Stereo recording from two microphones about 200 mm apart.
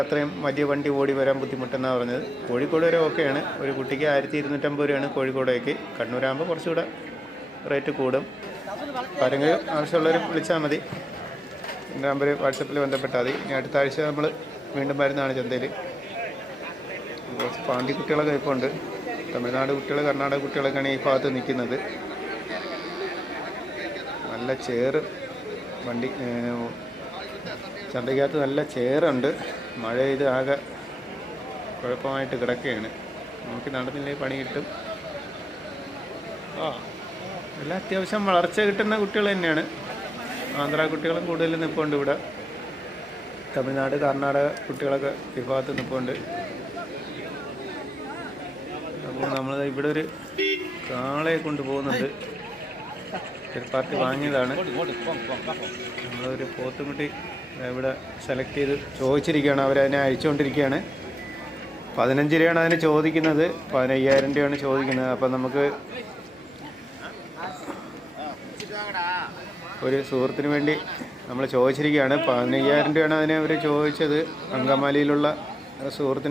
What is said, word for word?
അത്രയും വലിയ വണ്ടി ഓടി വരാൻ ബുദ്ധിമുട്ടെന്നാണ് പറഞ്ഞത്. കോഴിക്കോട് വരെ ഓക്കെയാണ്. ഒരു കുട്ടിക്ക് ആയിരത്തി ഇരുന്നൂറ്റമ്പത് രൂപയാണ് കോഴിക്കോടേക്ക്. കണ്ണൂരാകുമ്പോൾ കുറച്ചുകൂടെ റേറ്റ് കൂടും. ആരെങ്കിലും ആവശ്യമുള്ളവർ വിളിച്ചാൽ മതി. എൻ്റെ നമ്പർ വാട്സപ്പിൽ ബന്ധപ്പെട്ടാൽ മതി. ഇനി അടുത്ത ആഴ്ച നമ്മൾ വീണ്ടും വരുന്നതാണ് ചന്തയിൽ. കുറച്ച് പാണ്ടി കുട്ടികളൊക്കെ ഇപ്പോൾ ഉണ്ട്. തമിഴ്നാട് കുട്ടികൾ, കർണാടക കുട്ടികളൊക്കെയാണ് ഈ ഭാഗത്ത് നിൽക്കുന്നത്. നല്ല ചേറ് വണ്ടി ചന്തയ്ക്കകത്ത് നല്ല ചേറുണ്ട്. മഴ ഇത് ആകെ കുഴപ്പമായിട്ട് കിടക്കുകയാണ്. നമുക്ക് നടന്നില്ലേ പണി കിട്ടും. ആ എല്ലാം അത്യാവശ്യം വളർച്ച കിട്ടുന്ന കുട്ടികൾ തന്നെയാണ്. ആന്ധ്ര കുട്ടികളും കൂടുതൽ നിൽപ്പുണ്ട് ഇവിടെ. തമിഴ്നാട്, കർണാടക കുട്ടികളൊക്കെ ഈ ഭാഗത്ത് നിൽപ്പുണ്ട്. അപ്പോൾ നമ്മൾ ഇവിടെ ഒരു കാളയെ കൊണ്ടുപോകുന്നുണ്ട്. ഒരു പാർട്ടി വാങ്ങിയതാണ്. നമ്മളൊരു പോത്തുകുട്ടി ഇവിടെ സെലക്ട് ചെയ്ത് ചോദിച്ചിരിക്കുകയാണ്. അവരതിനെ അഴിച്ചുകൊണ്ടിരിക്കുകയാണ്. പതിനഞ്ച് രൂപയാണ് അതിന് ചോദിക്കുന്നത്. പതിനയ്യായിരം രൂപയാണ് ചോദിക്കുന്നത്. അപ്പം നമുക്ക് ഒരു സുഹൃത്തിന് വേണ്ടി നമ്മൾ ചോദിച്ചിരിക്കുകയാണ്. പതിനയ്യായിരം രൂപയാണ് അതിനെ അവർ ചോദിച്ചത്. അങ്കമാലിയിലുള്ള സുഹൃത്തിന്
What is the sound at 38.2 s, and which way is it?
A man's voice, centre (ahead or behind).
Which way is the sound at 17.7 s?
Centre (ahead or behind).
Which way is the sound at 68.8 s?
15° right (ahead or behind).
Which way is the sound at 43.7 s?
Centre (ahead or behind).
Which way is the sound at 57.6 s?
Centre (ahead or behind).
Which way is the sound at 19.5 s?
Centre (ahead or behind).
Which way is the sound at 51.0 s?
Centre (ahead or behind).